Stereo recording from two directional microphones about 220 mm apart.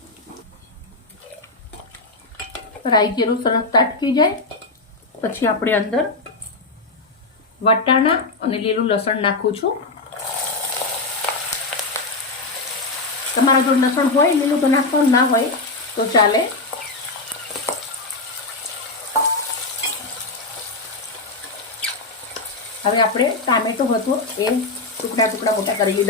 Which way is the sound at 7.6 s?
25° left (ahead or behind).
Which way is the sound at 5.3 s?
10° left (ahead or behind).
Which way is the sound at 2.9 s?
20° left (ahead or behind).